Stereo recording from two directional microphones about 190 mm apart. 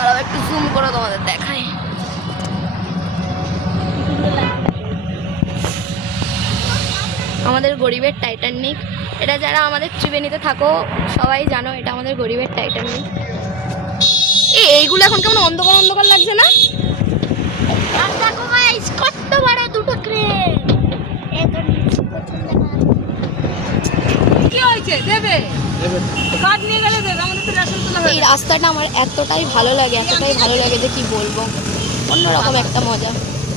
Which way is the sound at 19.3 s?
30° right (ahead or behind).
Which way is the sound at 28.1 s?
35° left (ahead or behind).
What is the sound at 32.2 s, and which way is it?
Speech, 35° left (ahead or behind).